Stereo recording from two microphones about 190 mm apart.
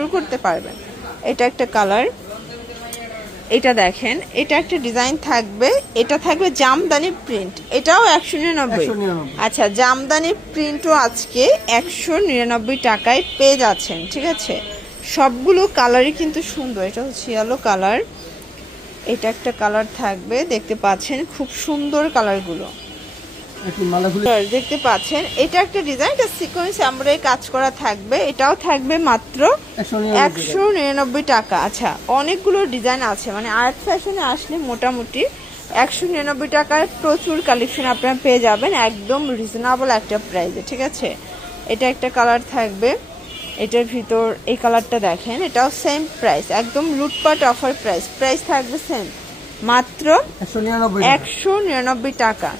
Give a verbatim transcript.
করতে পারবেন। এটা একটা কালার, এটা দেখেন, এটা একটা ডিজাইন থাকবে, এটা থাকবে জামদানি প্রিন্ট, এটাও একশো নিরানব্বই। আচ্ছা, জামদানি প্রিন্টও আজকে একশো নিরানব্বই টাকায় পেয়ে যাচ্ছেন, ঠিক আছে। সবগুলো কালারই কিন্তু সুন্দর। এটা হচ্ছে ইয়েলো কালার, এটা একটা কালার থাকবে, দেখতে পাচ্ছেন খুব সুন্দর কালারগুলো দেখতে পাচ্ছেন। এটা একটা ডিজাইন, এটা সিকোয়েন্স এমব্রয়ডারি কাজ করা থাকবে, এটাও থাকবে মাত্র একশো নিরানব্বই টাকা। আচ্ছা, অনেকগুলো ডিজাইন আছে, মানে আর্ট ফ্যাশনে আসলে মোটামুটি একশো নিরানব্বই টাকার প্রচুর কালেকশন আপনারা পেয়ে যাবেন একদম রিজনেবল একটা প্রাইসে, ঠিক আছে। এটা একটা কালার থাকবে, এটার ভিতর এই কালারটা দেখেন, এটাও সেম প্রাইস, একদম লুটপাট অফার প্রাইস। প্রাইস থাকবে সেম, মাত্র একশো নিরানব্বই টাকা।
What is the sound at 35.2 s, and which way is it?
Speech, 5° left (ahead or behind).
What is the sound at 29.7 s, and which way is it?
Speech, 25° left (ahead or behind).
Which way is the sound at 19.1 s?
5° left (ahead or behind).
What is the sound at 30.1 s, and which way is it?
A woman's voice, 5° left (ahead or behind).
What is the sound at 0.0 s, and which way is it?
A woman's voice, centre (ahead or behind).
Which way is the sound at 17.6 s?
Centre (ahead or behind).